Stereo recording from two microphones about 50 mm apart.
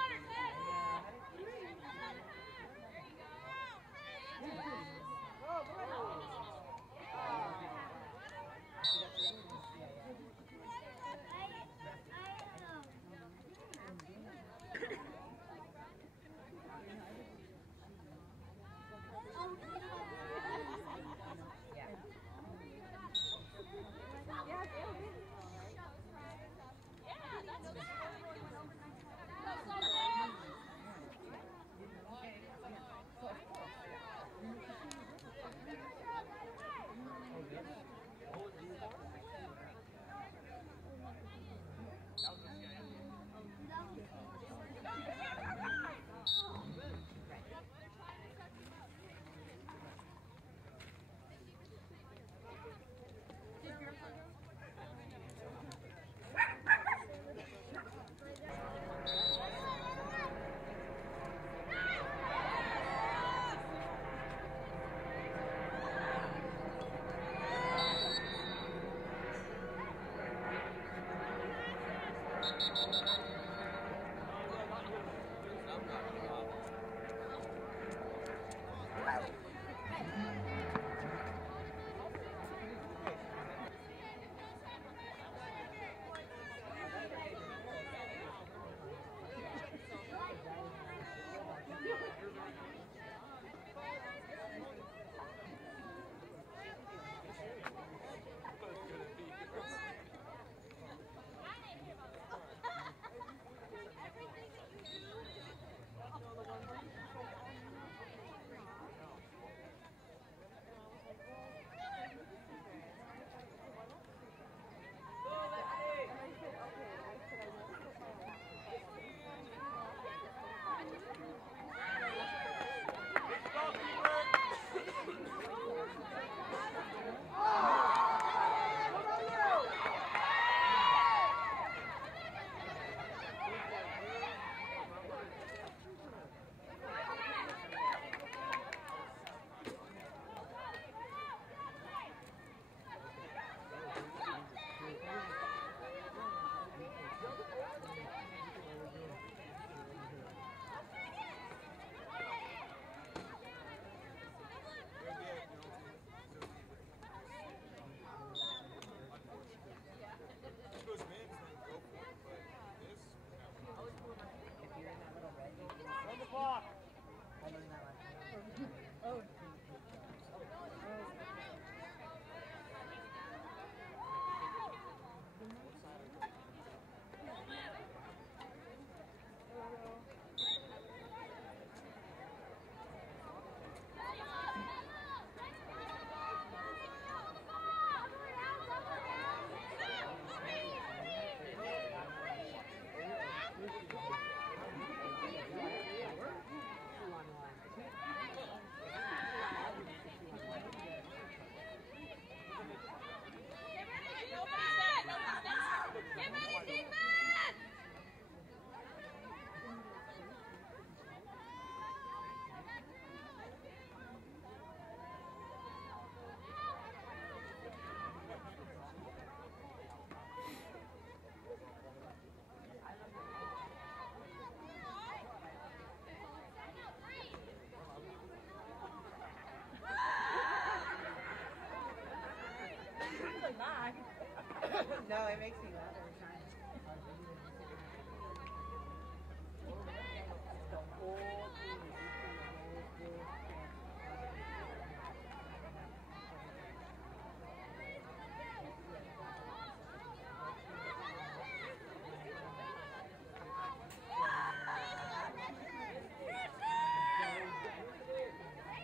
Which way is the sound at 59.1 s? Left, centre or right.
Right.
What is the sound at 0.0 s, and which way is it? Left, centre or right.
Run, centre.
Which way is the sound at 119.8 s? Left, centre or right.
Centre.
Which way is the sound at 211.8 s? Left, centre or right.
Centre.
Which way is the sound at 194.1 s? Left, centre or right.
Centre.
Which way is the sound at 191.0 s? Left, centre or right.
Centre.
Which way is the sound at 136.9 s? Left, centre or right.
Centre.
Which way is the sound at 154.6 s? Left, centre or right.
Centre.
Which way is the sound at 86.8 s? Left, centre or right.
Centre.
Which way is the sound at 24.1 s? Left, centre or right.
Centre.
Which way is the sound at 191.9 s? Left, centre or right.
Centre.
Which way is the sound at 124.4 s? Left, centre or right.
Centre.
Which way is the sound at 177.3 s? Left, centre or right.
Centre.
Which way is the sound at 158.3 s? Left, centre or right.
Centre.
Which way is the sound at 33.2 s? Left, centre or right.
Centre.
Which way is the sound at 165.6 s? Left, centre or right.
Centre.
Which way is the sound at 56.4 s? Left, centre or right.
Right.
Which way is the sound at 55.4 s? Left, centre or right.
Centre.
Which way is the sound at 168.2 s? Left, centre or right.
Centre.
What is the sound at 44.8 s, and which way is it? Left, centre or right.
Smoke detector, centre.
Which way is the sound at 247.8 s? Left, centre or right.
Centre.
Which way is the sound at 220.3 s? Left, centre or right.
Centre.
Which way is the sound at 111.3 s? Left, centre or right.
Centre.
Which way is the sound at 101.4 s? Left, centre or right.
Centre.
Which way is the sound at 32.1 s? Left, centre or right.
Centre.